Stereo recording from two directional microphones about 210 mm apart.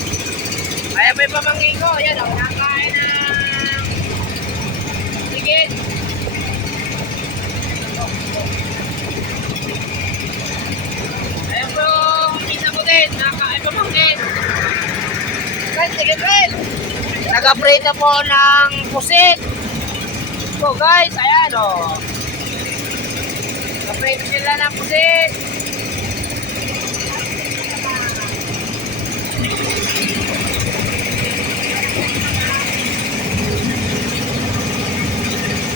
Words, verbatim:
Kaya may pamangkin ko, yan o, nakain ng chicken. Ayan po, pizza ko din, nakain pamangkin. Guys, chicken bread. Nag-prito po ng pusit. So guys, ayan o. Nag-prito sila ng pusit.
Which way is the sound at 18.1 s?
5° left (ahead or behind).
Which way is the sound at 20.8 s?
15° left (ahead or behind).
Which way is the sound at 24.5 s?
10° left (ahead or behind).